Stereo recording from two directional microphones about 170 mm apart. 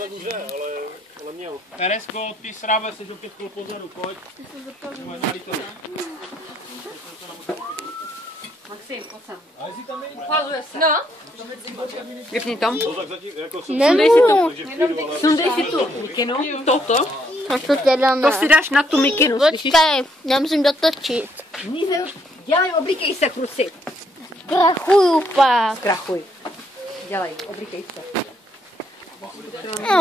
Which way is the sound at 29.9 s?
5° left (ahead or behind).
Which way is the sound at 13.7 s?
5° right (ahead or behind).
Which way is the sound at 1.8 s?
40° left (ahead or behind).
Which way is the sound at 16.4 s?
45° left (ahead or behind).